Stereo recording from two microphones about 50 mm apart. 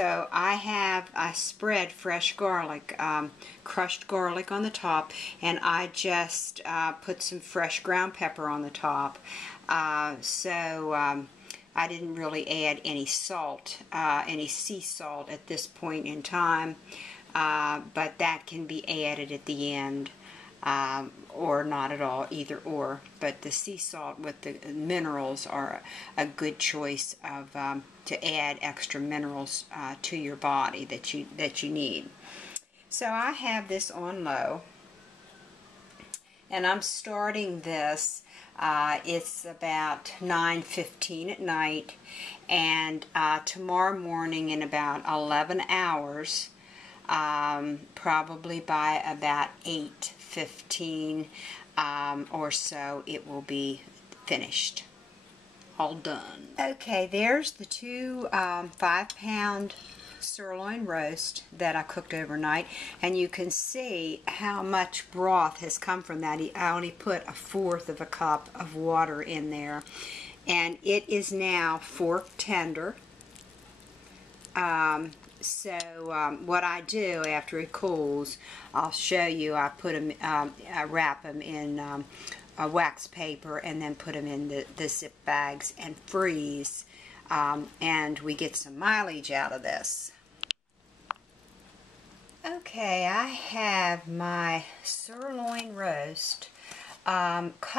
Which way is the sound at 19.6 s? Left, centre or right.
Centre.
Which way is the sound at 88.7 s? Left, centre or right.
Centre.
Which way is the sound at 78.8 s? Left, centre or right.
Centre.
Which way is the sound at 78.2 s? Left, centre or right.
Centre.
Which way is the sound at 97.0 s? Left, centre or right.
Right.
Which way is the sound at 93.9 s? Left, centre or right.
Centre.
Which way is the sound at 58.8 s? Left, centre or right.
Centre.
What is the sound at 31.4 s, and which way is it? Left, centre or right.
Speech, right.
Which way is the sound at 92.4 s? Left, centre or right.
Centre.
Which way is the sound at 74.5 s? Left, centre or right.
Centre.